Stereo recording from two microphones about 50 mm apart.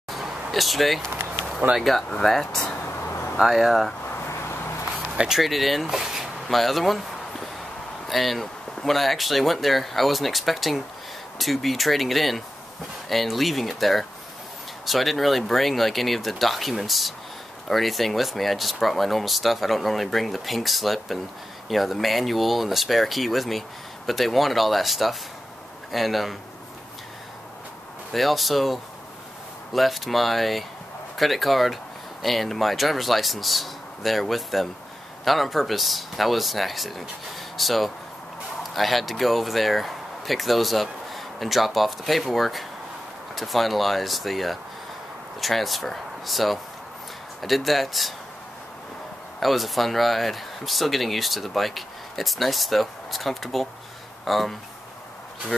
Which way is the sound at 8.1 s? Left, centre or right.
Centre.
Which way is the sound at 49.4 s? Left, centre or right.
Centre.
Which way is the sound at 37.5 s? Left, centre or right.
Centre.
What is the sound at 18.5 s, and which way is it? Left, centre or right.
Speech, centre.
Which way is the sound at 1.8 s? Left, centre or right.
Centre.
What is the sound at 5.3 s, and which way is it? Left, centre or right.
Speech, centre.